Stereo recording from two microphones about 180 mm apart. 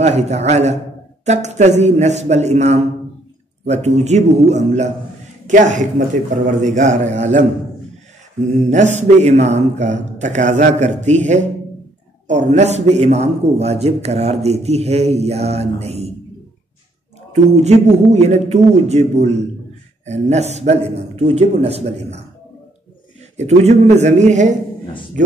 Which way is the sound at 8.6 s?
40° right (ahead or behind).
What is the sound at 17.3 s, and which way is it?
Speech, 40° right (ahead or behind).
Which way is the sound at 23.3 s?
40° right (ahead or behind).